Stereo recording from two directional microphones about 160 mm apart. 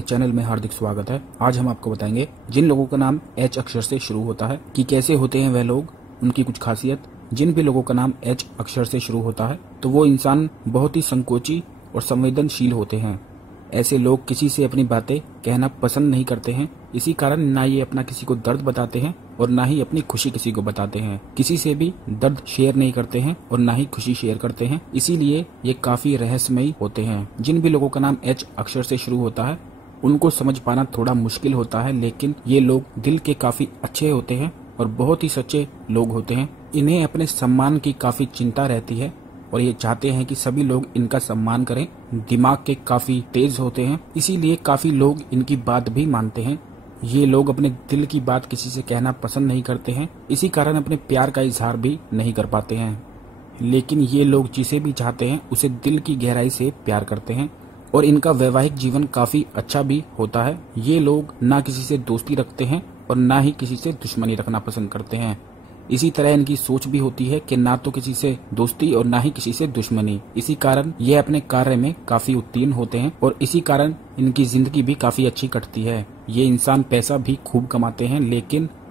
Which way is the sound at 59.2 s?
35° right (ahead or behind).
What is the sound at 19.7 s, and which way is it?
Speech, 40° right (ahead or behind).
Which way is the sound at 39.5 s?
35° right (ahead or behind).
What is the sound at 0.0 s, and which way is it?
Speech, 35° right (ahead or behind).